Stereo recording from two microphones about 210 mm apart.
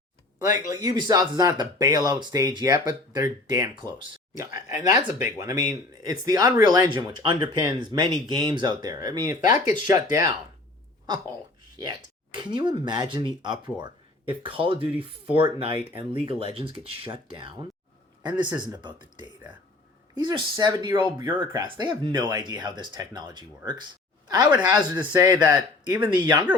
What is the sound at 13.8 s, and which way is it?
Speech, 25° right (ahead or behind).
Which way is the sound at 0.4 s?
15° right (ahead or behind).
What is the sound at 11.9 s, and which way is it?
Speech, 20° right (ahead or behind).